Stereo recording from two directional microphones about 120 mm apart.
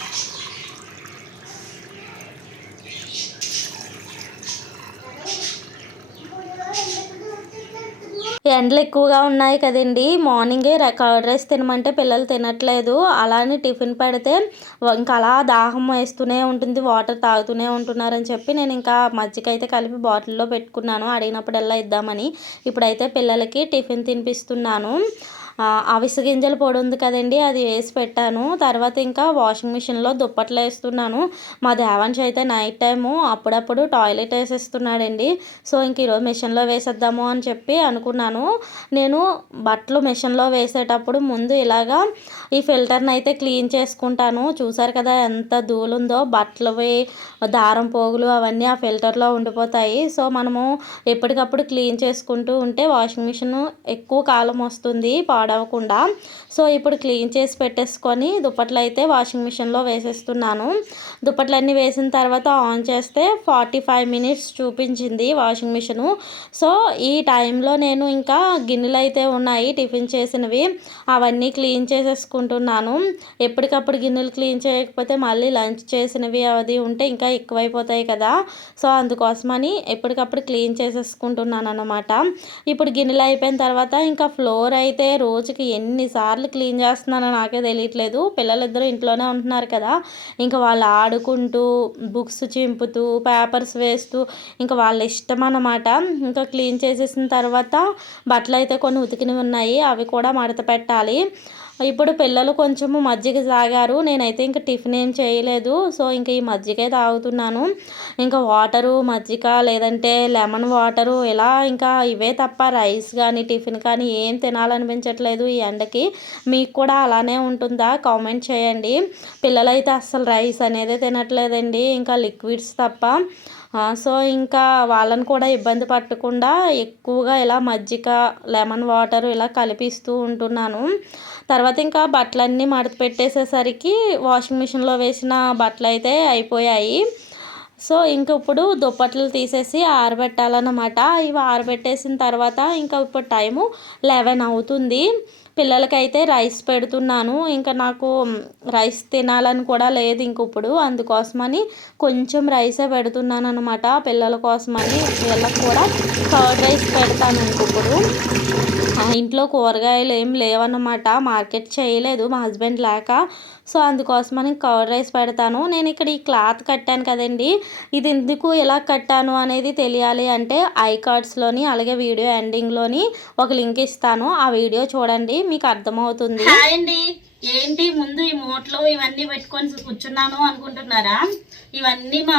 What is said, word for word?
ఎండలు ఎక్కువగా ఉన్నాయి కదండి, మార్నింగే కర్డ్ రైస్ తినమంటే పిల్లలు తినట్లేదు. అలానే టిఫిన్ పెడితే ఇంకా అలా దాహం వేస్తూనే ఉంటుంది, వాటర్ తాగుతూనే ఉంటున్నారని చెప్పి నేను ఇంకా మజ్జిగ అయితే కలిపి బాటిల్లో పెట్టుకున్నాను, అడిగినప్పుడల్లా ఇద్దామని. ఇప్పుడైతే పిల్లలకి టిఫిన్ తినిపిస్తున్నాను. అవిసె గింజల పొడి ఉంది కదండి, అది వేసి పెట్టాను. తర్వాత ఇంకా వాషింగ్ మిషన్లో దుప్పట్లు వేస్తున్నాను. మా దేవాంశ్ అయితే నైట్ టైము అప్పుడప్పుడు టాయిలెట్ వేసేస్తున్నాడండి. సో ఇంక ఈరోజు మిషన్లో వేసేద్దాము అని చెప్పి అనుకున్నాను. నేను బట్టలు మిషన్లో వేసేటప్పుడు ముందు ఇలాగా ఈ ఫిల్టర్ని అయితే క్లీన్ చేసుకుంటాను. చూసారు కదా ఎంత ధూళి ఉందో, బట్టలవి దారం పోగులు అవన్నీ ఆ ఫిల్టర్లో ఉండిపోతాయి. సో మనము ఎప్పటికప్పుడు క్లీన్ చేసుకుంటూ ఉంటే వాషింగ్ మిషన్ ఎక్కువ కాలం వస్తుంది పాడవకుండా. సో ఇప్పుడు క్లీన్ చేసి పెట్టేసుకొని దుప్పట్లు అయితే వాషింగ్ మిషన్లో వేసేస్తున్నాను. దుప్పట్లన్నీ వేసిన తర్వాత ఆన్ చేస్తే ఫార్టీ ఫైవ్ మినిట్స్ చూపించింది వాషింగ్ మిషను. సో ఈ టైంలో నేను ఇంకా గిన్నెలు అయితే ఉన్నాయి టిఫిన్ చేసినవి, అవన్నీ క్లీన్ చేసేసుకుంటున్నాను. ఎప్పటికప్పుడు గిన్నెలు క్లీన్ చేయకపోతే మళ్ళీ లంచ్ చేసినవి అది ఉంటే ఇంకా ఎక్కువైపోతాయి కదా. సో అందుకోసమని ఎప్పటికప్పుడు క్లీన్ చేసేసుకుంటున్నాను అన్నమాట. ఇప్పుడు గిన్నెలు అయిపోయిన తర్వాత ఇంకా ఫ్లోర్ అయితే రోజుకి ఎన్నిసార్లు క్లీన్ చేస్తున్నానో నాకే తెలియట్లేదు. పిల్లలిద్దరూ ఇంట్లోనే ఉంటున్నారు కదా, ఇంకా వాళ్ళు ఆడుకుంటూ బుక్స్ చింపుతూ పేపర్స్ వేస్తూ ఇంకా వాళ్ళ ఇష్టం అన్నమాట. ఇంకా క్లీన్ చేసేసిన తర్వాత బట్టలు అయితే కొన్ని ఉతికినవి ఉన్నాయి, అవి కూడా మడత పెట్టాలి. ఇప్పుడు పిల్లలు కొంచెము మజ్జిగ తాగారు, నేనైతే ఇంకా టిఫిన్ ఏం చేయలేదు. సో ఇంకా ఈ మజ్జిగే తాగుతున్నాను. ఇంకా వాటరు మజ్జిగ లేదంటే లెమన్ వాటరు ఇలా ఇంకా ఇవే తప్ప రైస్ కానీ టిఫిన్ కానీ ఏం తినాలనిపించట్లేదు ఈ ఎండకి. మీకు కూడా అలానే ఉంటుందా కామెంట్ చేయండి. పిల్లలైతే అస్సలు రైస్ అనేది తినట్లేదండి, ఇంకా లిక్విడ్స్ తప్ప. సో ఇంకా వాళ్ళని కూడా ఇబ్బంది పట్టకుండా ఎక్కువగా ఇలా మజ్జిగ లెమన్ వాటర్ ఇలా కలిపిస్తూ ఉంటున్నాను. తర్వాత ఇంకా బట్టలన్నీ మడత పెట్టేసేసరికి వాషింగ్ మిషన్లో వేసిన బట్టలు అయితే అయిపోయాయి. సో ఇంక ఇప్పుడు దుప్పట్లు తీసేసి ఆరబెట్టాలన్నమాట. ఇవి ఆరబెట్టేసిన తర్వాత ఇంకా ఇప్పుడు టైము లెవెన్ అవుతుంది. పిల్లలకైతే రైస్ పెడుతున్నాను. ఇంకా నాకు రైస్ తినాలని కూడా లేదు ఇంక ఇప్పుడు, అందుకోసమని కొంచెం రైసే పెడుతున్నాను అనమాట పిల్లల కోసమని. వీళ్ళకి కూడా కర్డ్ రైస్ పెడతాను ఇంక ఇప్పుడు. ఇంట్లో కూరగాయలు ఏం లేవన్నమాట, మార్కెట్ చేయలేదు మా హస్బెండ్ లేక. సో అందుకోసమని కర్డ్ రైస్ పెడతాను. నేను ఇక్కడ ఈ క్లాత్ కట్టాను కదండి, ఇది ఎందుకు ఎలా కట్టాను అనేది తెలియాలి అంటే ఐ కార్డ్స్లోని అలాగే వీడియో ఎండింగ్లోని ఒక లింక్ ఇస్తాను, ఆ వీడియో చూడండి మీకు అర్థమవుతుంది. హాయ్ అండి, ఏంటి ముందు ఈ మోట్లో ఇవన్నీ పెట్టుకొని కూర్చున్నాను అనుకుంటున్నారా? ఇవన్నీ మా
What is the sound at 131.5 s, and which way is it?
A woman's voice, 40° left (ahead or behind).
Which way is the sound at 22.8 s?
35° left (ahead or behind).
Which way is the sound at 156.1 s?
5° right (ahead or behind).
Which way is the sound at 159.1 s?
40° left (ahead or behind).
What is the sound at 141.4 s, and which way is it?
A woman's voice, 50° left (ahead or behind).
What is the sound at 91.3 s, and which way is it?
Speech, 30° left (ahead or behind).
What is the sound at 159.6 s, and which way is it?
Speech, 40° left (ahead or behind).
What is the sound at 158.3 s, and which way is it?
Water, 5° right (ahead or behind).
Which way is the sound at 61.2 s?
40° left (ahead or behind).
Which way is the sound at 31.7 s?
40° left (ahead or behind).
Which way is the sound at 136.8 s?
45° left (ahead or behind).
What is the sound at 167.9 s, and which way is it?
Speech, 25° left (ahead or behind).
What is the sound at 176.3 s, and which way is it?
A woman's voice, 15° left (ahead or behind).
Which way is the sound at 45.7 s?
30° left (ahead or behind).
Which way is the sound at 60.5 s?
20° left (ahead or behind).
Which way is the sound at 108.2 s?
35° left (ahead or behind).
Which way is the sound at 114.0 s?
35° left (ahead or behind).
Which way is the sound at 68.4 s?
40° left (ahead or behind).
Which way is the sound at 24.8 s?
20° left (ahead or behind).